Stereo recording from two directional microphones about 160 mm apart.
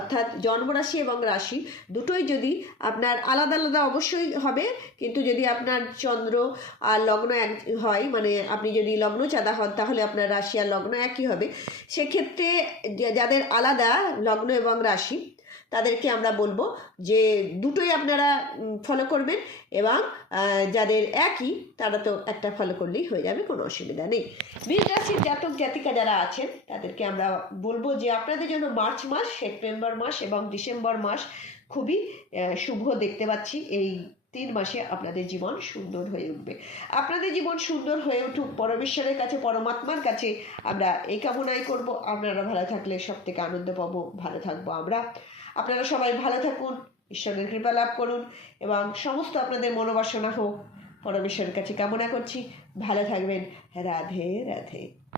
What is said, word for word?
অর্থাৎ জন্মরাশি এবং রাশি দুটোই যদি আপনার আলাদা আলাদা অবশ্যই হবে, কিন্তু যদি আপনার চন্দ্র আর লগ্ন এক হয়, মানে আপনি যদি লগ্ন চাঁদা হন তাহলে আপনার রাশি আর লগ্ন একই হবে। সেক্ষেত্রে যাদের আলাদা লগ্ন এবং রাশি তাদেরকে আমরা বলবো যে দুটোই আপনারা ফলো করবেন, এবং যাদের একই তারা তো একটা ফলো করলেই হয়ে যাবে, কোনো অসুবিধা নেই। বৃষ রাশির জাতক জাতিকা যারা আছেন তাদেরকে আমরা বলবো যে আপনাদের জন্য মার্চ মাস, সেপ্টেম্বর মাস এবং ডিসেম্বর মাস খুবই শুভ দেখতে পাচ্ছি। এই তিন মাসে আপনাদের জীবন সুন্দর হয়ে উঠবে। আপনাদের জীবন সুন্দর হয়ে উঠুক, পরমেশ্বরের কাছে, পরমাত্মার কাছে আমরা এই কামনাই করব। আপনারা ভালো থাকলে সব থেকে আনন্দ পাবো, ভালো থাকবো আমরা। আপনারা সবাই ভালো থাকুন, ঈশ্বরের কৃপা লাভ করুন এবং সমস্ত আপনাদের মনোবাসনা হোক, পরমেশ্বরের কাছে কামনা করছি। ভালো থাকবেন। রাধে রাধে।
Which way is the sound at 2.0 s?
15° left (ahead or behind).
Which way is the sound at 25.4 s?
45° left (ahead or behind).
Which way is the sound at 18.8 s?
25° left (ahead or behind).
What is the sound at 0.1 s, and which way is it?
Speech, 25° left (ahead or behind).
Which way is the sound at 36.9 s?
40° left (ahead or behind).